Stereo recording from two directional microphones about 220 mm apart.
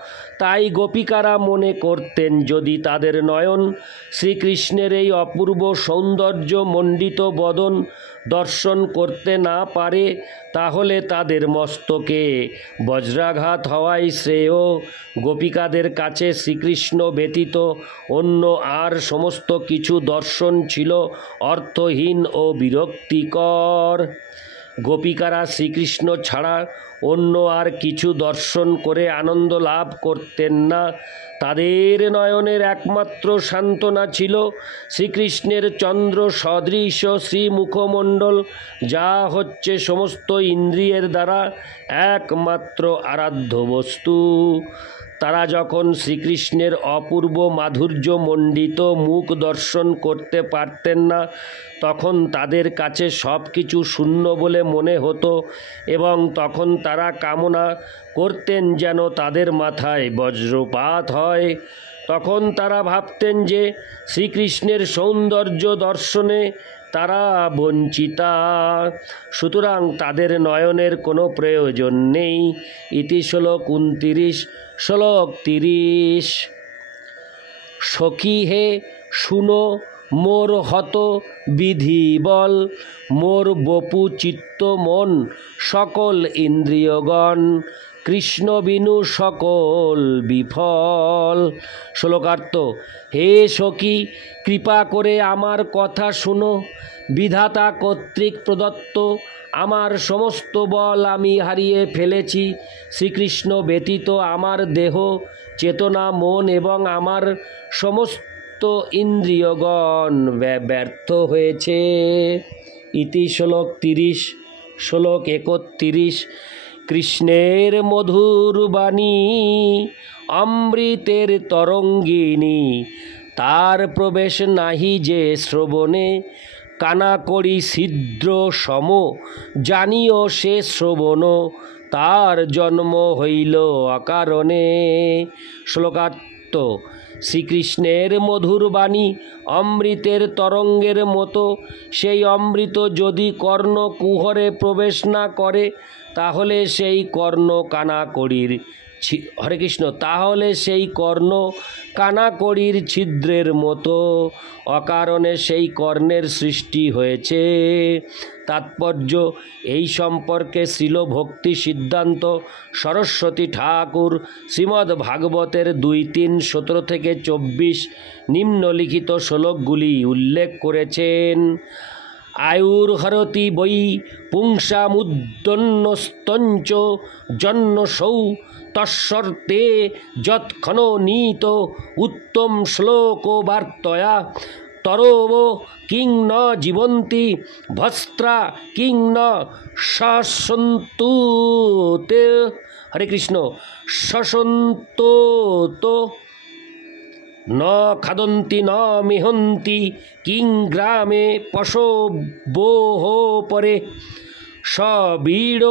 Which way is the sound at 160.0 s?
50° right (ahead or behind).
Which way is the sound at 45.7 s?
50° right (ahead or behind).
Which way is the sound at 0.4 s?
50° right (ahead or behind).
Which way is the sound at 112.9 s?
30° right (ahead or behind).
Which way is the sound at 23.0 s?
50° right (ahead or behind).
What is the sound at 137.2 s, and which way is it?
Speech, 50° right (ahead or behind).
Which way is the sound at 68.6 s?
50° right (ahead or behind).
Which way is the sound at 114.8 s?
35° right (ahead or behind).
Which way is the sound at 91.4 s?
50° right (ahead or behind).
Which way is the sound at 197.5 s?
50° right (ahead or behind).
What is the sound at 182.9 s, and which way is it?
Speech, 50° right (ahead or behind).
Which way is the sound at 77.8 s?
45° right (ahead or behind).